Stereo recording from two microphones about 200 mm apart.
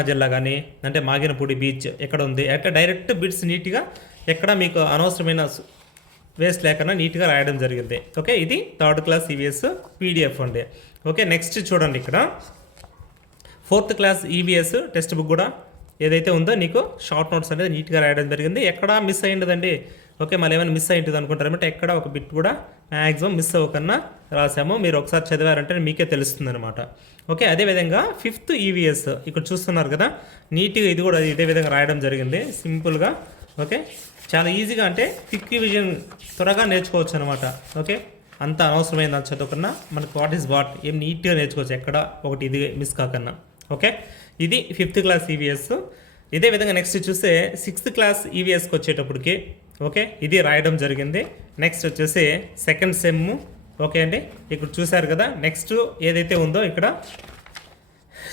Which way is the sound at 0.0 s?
50° left (ahead or behind).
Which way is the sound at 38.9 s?
55° left (ahead or behind).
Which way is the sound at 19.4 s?
50° left (ahead or behind).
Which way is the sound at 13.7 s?
50° left (ahead or behind).